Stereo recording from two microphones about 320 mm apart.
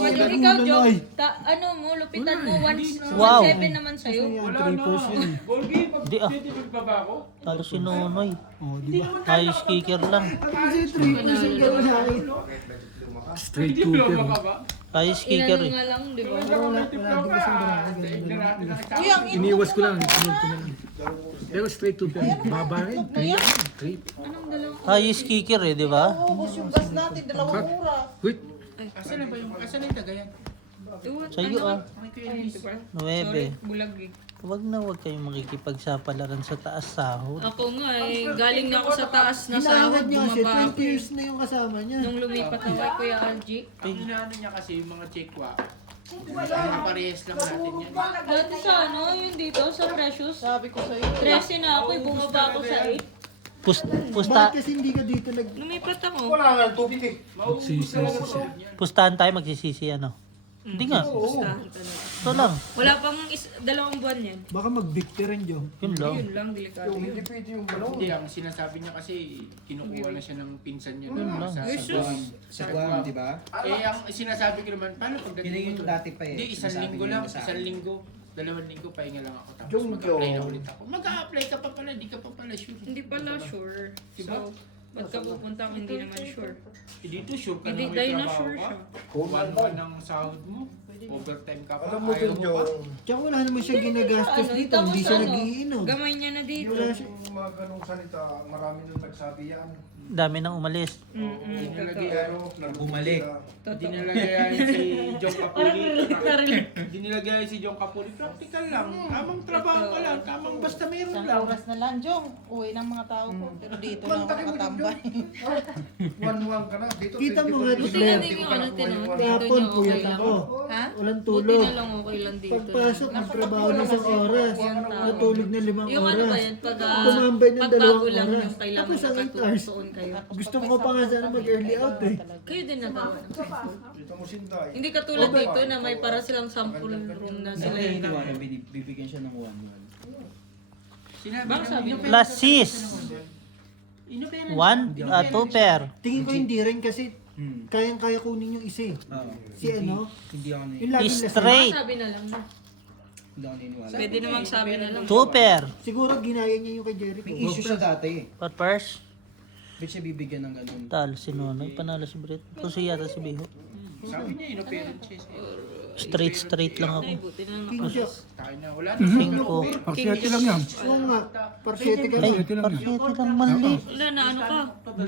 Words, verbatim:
Ikaw, Joe, ta, ano mo, lupitan mo, one seven naman sa'yo. Wala na. Bolgi, pag-titipid pa ba ako? Talo si Nonoy. Ayos kicker lang. three percent ka na akin. Straight cooker. Ayos kicker eh. Inano nga lang, di ba? Iniwas ko lang. Pero straight cooker. Baba rin. Ayos kicker eh, di ba? Oo, yung gas natin, dalawang oras. Wait. Asan na ba yung, asan na yung tagayan? Sa'yo ah. Nuwebe. Huwag na huwag kayong makikipagsapalaran sa taas sahod. Ako nga eh, galing na ako sa taas na sahod. Bumaba ako. twenty years na yung kasama niya. Nung lumipat ako kay Kuya Algie. Ang hinaano niya kasi yung mga checkwa. Mga parehas lang natin yan. Dati sa ano, yung dito, sa Precious. Sabi ko sa'yo. thirteen na ako, bumaba ako sa eight. Pust, pusta. Bakit kasi hindi ka dito nag... Lumipat ako. Wala nga, tubig eh. Magsisisi. Pustahan tayo, magsisisi ano? Mm. Hindi nga. Pustahan talaga. Ito lang. Wala pang is, dalawang buwan yan. Baka mag-victor rin yun. Yun lang. Yun lang, delikado yun. Hindi pwede yung balong. Hindi lang, sinasabi niya kasi kinukuha na siya ng pinsan niya na sa Guam. Sa Guam, di ba? Eh, ang sinasabi ko naman, paano pagdating mo? Dati pa eh. Hindi, isang linggo lang, isang linggo. Dalawang linggo, pahinga lang ako. Tapos mag-apply na ulit ako. Mag-a-apply ka pa pala, di ka pa pala sure. Hindi pala sure. Diba? So, ba't ka pupunta kung hindi naman sure? Eh, dito sure ka na may trabaho ka. One one ng sahod mo. Overtime ka pa. Alam mo din yun. Tsaka wala naman siya ginagastos dito. Hindi siya nag-iinom. Gamay niya na dito. Yung mga ganong salita, marami nang nagsabi yan. Dami nang umalis. Hindi nalagay ano, bumalik. Hindi nalagay si Jong Kapuli. Hindi nilagay si Jong Kapuli. Practical lang. Tamang trabaho ka lang. Tamang basta meron lang. Isang oras na lang, Jong. Uwi ng mga tao ko. Pero dito lang ako katambay. One-one ka na. Kita mo nga. Buti na din yung ano tinawag. Kapon, puyat ako. Ha? Walang tulog. Buti na lang okay lang dito. Pagpasok, magtrabaho ng isang oras. Natulog na limang oras. Yung ano ba yan? Pagbago lang yung kailangan nakatuon kayo. Gusto ko pa nga sana mag-early out eh. Kayo din natawa. Hindi katulad dito na may para silang sample room na sila yung bibigyan siya ng one one. Bang sabi niyo? Plus sis. One, uh, two pair. Tingin ko hindi rin kasi kayang-kaya kunin yung isa eh. Si ano? Straight. Sabi na lang na. Pwede namang sabi na lang. Two pair. Siguro ginaya niya yung kay Jericho. May issue siya dati eh. What pairs? Ba't siya bibigyan ng ganun? Talo si Nonoy, panalo si Brett. Kung siya yata si Biho. Sabi niya, inoperate siya. Straight, straight lang ako. King siya. Wala na. King ko. Parsyete lang yan. Oo nga. Parsyete ka lang. Parsyete lang mali. Wala na, ano ka?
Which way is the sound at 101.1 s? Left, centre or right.
Right.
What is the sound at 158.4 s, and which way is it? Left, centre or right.
Speech, centre.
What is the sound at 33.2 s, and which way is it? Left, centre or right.
Speech, right.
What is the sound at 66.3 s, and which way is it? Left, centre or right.
Speech, right.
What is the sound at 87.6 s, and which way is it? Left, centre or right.
A man's voice, right.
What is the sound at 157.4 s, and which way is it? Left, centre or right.
A man's voice, right.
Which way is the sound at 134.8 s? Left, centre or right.
Right.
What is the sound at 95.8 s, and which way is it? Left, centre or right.
A man's voice, right.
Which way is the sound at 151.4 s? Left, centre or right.
Centre.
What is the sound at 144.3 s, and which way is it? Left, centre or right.
A woman's voice, right.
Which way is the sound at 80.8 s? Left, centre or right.
Right.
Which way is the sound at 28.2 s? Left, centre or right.
Centre.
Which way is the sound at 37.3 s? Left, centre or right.
Right.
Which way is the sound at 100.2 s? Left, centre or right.
Centre.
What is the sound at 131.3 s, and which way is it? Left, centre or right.
Speech, left.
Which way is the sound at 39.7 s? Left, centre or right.
Left.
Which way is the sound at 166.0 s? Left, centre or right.
Right.